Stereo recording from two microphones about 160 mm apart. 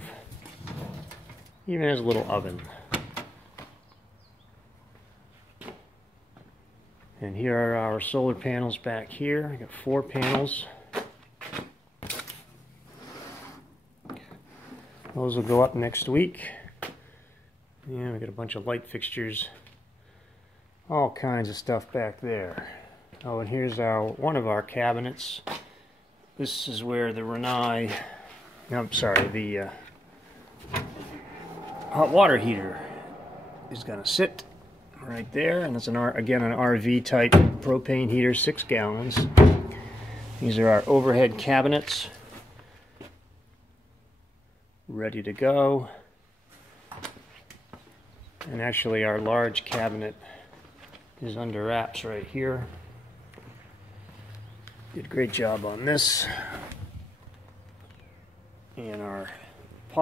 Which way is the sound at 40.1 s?
Centre (ahead or behind).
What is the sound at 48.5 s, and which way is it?
Speech, 15° left (ahead or behind).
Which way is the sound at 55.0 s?
10° left (ahead or behind).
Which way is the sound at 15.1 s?
10° left (ahead or behind).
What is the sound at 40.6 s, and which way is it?
Speech, 10° right (ahead or behind).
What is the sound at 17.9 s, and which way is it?
Speech, 5° left (ahead or behind).